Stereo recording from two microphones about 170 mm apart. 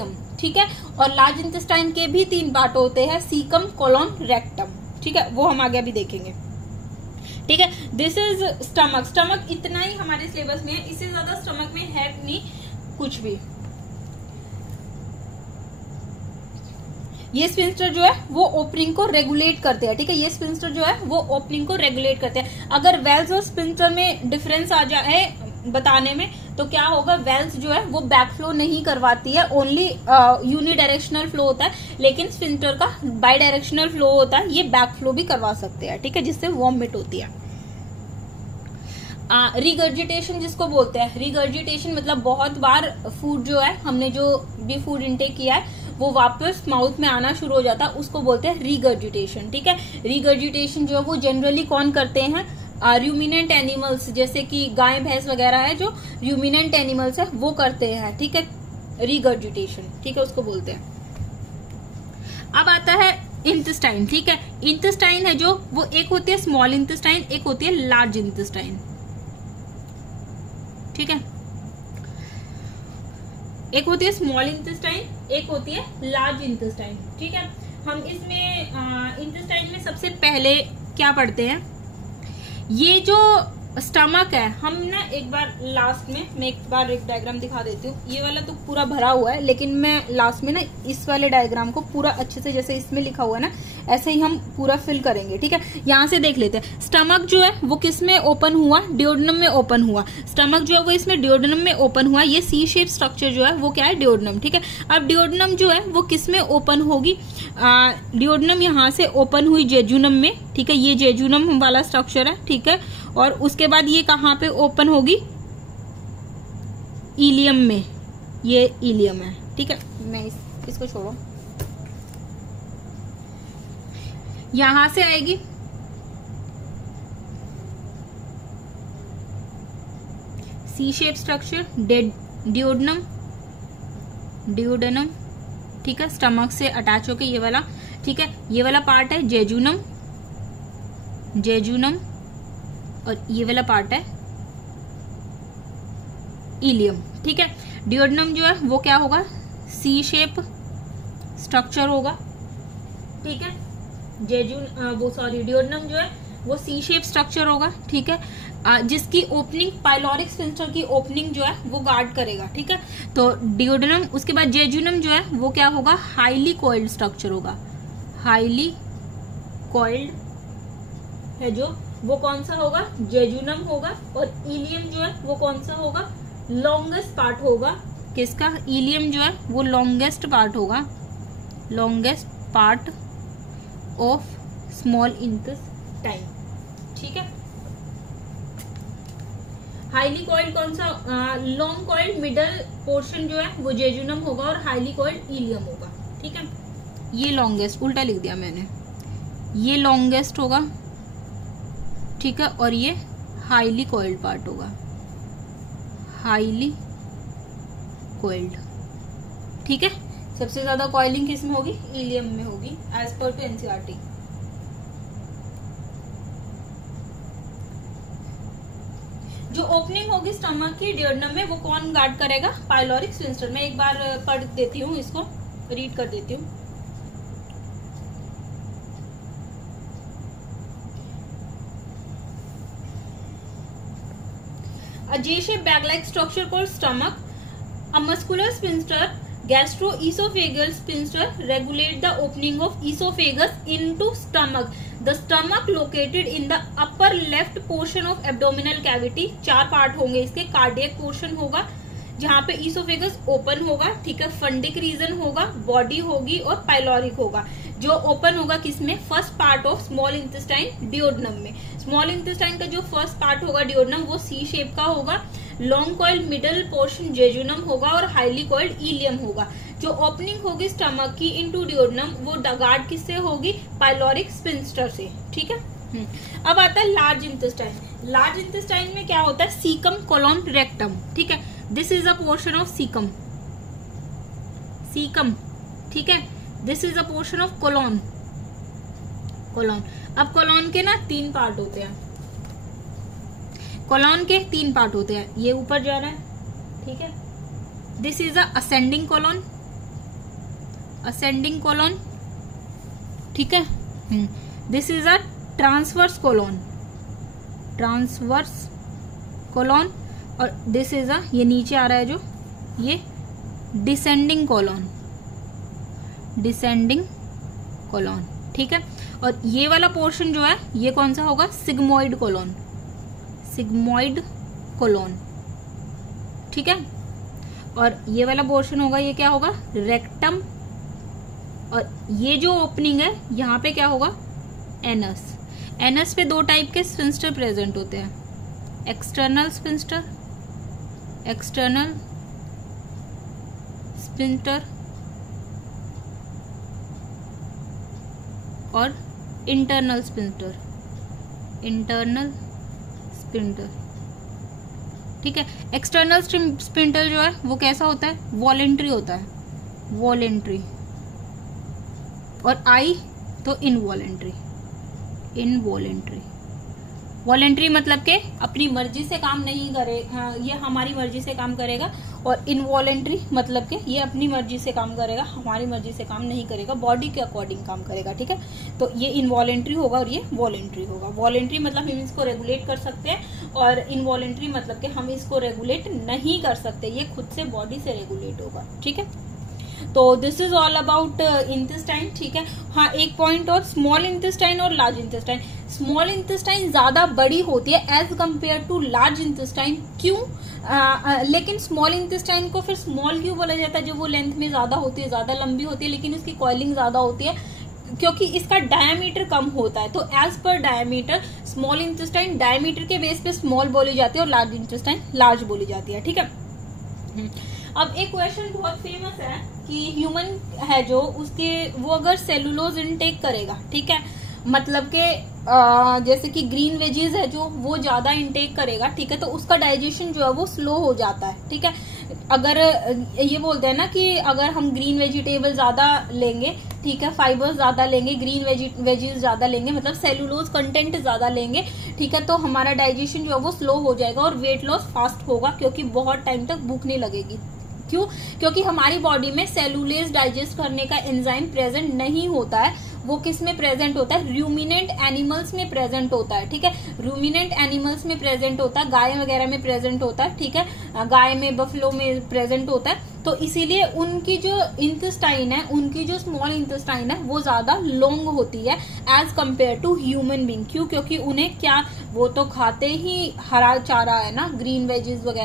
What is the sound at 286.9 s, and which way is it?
A woman's voice, 85° right.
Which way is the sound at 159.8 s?
25° right (ahead or behind).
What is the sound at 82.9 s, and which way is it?
A woman's voice, 90° right.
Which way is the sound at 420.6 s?
30° right (ahead or behind).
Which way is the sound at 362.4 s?
65° right (ahead or behind).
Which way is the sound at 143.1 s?
75° right (ahead or behind).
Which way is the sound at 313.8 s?
65° right (ahead or behind).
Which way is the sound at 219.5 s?
60° right (ahead or behind).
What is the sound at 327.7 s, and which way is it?
A woman's voice, 70° right (ahead or behind).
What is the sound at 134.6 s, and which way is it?
A woman's voice, 85° right.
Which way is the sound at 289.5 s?
85° right.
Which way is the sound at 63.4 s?
70° right (ahead or behind).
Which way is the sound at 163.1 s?
70° right (ahead or behind).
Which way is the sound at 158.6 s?
80° right.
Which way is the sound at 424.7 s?
15° right (ahead or behind).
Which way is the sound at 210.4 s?
25° right (ahead or behind).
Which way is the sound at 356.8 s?
70° right (ahead or behind).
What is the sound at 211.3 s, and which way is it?
A woman's voice, 45° right (ahead or behind).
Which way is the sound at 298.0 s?
85° right.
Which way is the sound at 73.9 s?
65° right (ahead or behind).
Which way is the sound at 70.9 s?
90° right.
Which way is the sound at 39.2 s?
50° right (ahead or behind).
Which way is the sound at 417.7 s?
35° right (ahead or behind).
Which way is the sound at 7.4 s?
35° right (ahead or behind).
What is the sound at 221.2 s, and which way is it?
A woman's voice, 55° right (ahead or behind).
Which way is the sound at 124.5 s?
90° right.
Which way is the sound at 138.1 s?
75° right (ahead or behind).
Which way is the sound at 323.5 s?
75° right (ahead or behind).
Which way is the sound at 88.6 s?
35° right (ahead or behind).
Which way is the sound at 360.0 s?
75° right (ahead or behind).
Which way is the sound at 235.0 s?
50° right (ahead or behind).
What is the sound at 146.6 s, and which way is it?
A woman's voice, 85° right.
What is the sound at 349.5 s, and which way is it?
A woman's voice, 65° right (ahead or behind).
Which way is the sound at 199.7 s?
80° right.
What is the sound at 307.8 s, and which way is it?
A woman's voice, 85° right.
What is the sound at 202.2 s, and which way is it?
A woman's voice, 75° right (ahead or behind).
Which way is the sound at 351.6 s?
60° right (ahead or behind).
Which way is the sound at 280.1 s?
65° right (ahead or behind).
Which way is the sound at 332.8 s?
60° right (ahead or behind).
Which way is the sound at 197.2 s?
60° right (ahead or behind).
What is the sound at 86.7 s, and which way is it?
A woman's voice, 40° right (ahead or behind).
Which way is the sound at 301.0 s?
90° right.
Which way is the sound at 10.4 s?
65° right (ahead or behind).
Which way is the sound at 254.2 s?
55° right (ahead or behind).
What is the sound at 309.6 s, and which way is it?
A woman's voice, 80° right.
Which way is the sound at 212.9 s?
65° right (ahead or behind).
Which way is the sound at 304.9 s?
80° right.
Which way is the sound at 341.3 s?
65° right (ahead or behind).